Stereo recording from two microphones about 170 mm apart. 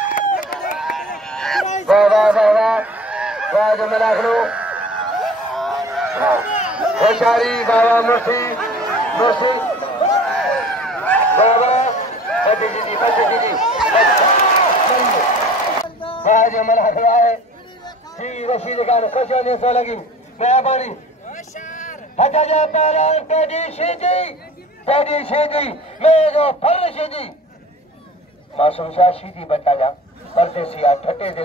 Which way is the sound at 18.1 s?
40° left (ahead or behind).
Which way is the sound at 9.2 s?
25° left (ahead or behind).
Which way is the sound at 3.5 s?
Centre (ahead or behind).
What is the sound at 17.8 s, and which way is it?
Chatter, 25° left (ahead or behind).